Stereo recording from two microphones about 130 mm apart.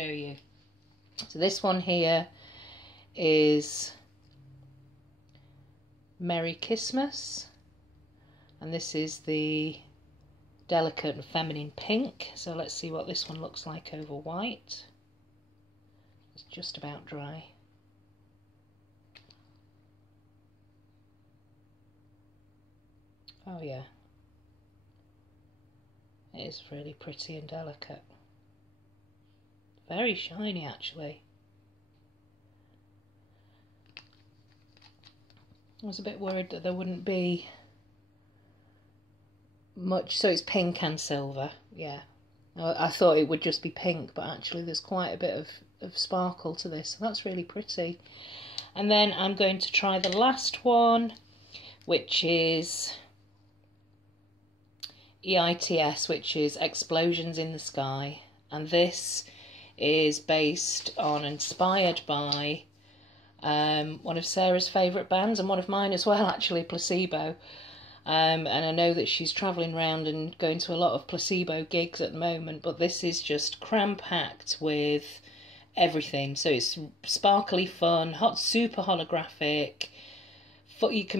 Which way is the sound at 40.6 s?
40° left (ahead or behind).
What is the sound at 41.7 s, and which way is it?
Speech, 40° left (ahead or behind).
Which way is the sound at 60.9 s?
55° left (ahead or behind).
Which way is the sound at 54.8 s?
45° left (ahead or behind).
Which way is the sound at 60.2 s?
55° left (ahead or behind).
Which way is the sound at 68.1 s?
55° left (ahead or behind).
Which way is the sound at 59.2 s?
60° left (ahead or behind).